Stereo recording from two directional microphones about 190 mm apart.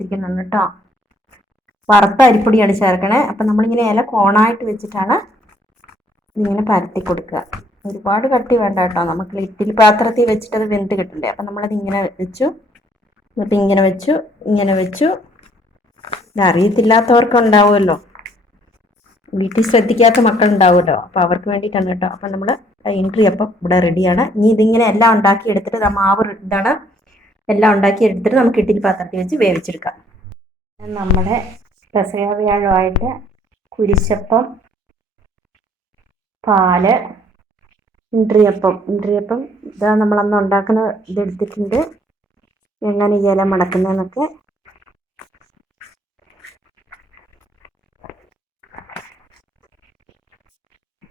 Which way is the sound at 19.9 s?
35° left (ahead or behind).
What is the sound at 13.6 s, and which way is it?
Speech, 20° left (ahead or behind).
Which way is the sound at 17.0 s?
25° left (ahead or behind).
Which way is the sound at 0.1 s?
10° left (ahead or behind).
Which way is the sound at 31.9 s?
20° right (ahead or behind).